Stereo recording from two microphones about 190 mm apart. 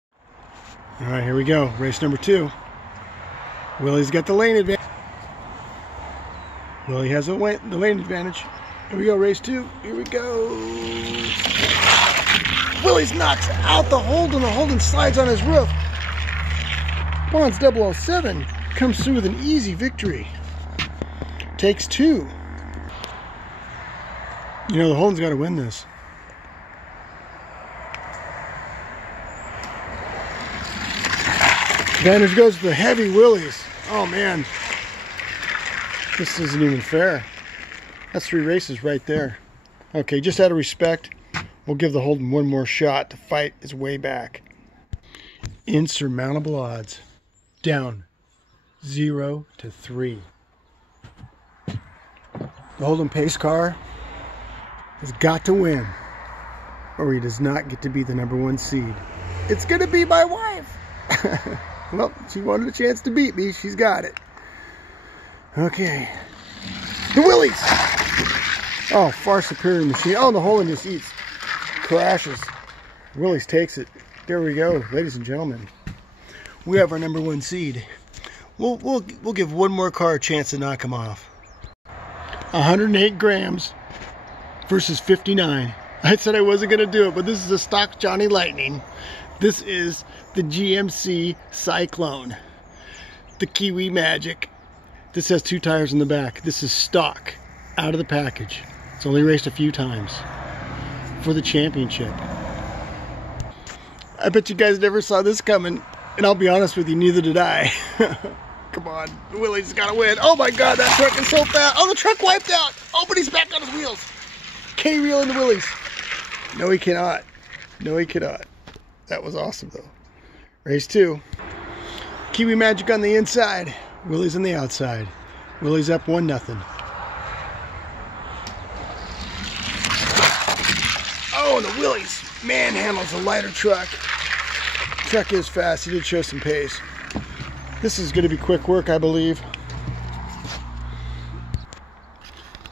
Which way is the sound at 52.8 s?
10° right (ahead or behind).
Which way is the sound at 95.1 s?
5° right (ahead or behind).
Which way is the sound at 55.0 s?
10° right (ahead or behind).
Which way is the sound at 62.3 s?
10° right (ahead or behind).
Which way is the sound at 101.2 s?
5° right (ahead or behind).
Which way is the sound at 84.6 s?
15° right (ahead or behind).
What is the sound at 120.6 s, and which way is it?
Speech, centre (ahead or behind).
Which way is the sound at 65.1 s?
15° right (ahead or behind).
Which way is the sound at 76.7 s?
Centre (ahead or behind).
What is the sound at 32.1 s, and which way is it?
Speech, 5° right (ahead or behind).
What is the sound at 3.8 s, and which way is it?
Speech, 5° right (ahead or behind).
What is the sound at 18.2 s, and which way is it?
Frog, 10° left (ahead or behind).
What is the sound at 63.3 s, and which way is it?
Speech, 30° right (ahead or behind).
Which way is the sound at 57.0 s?
10° right (ahead or behind).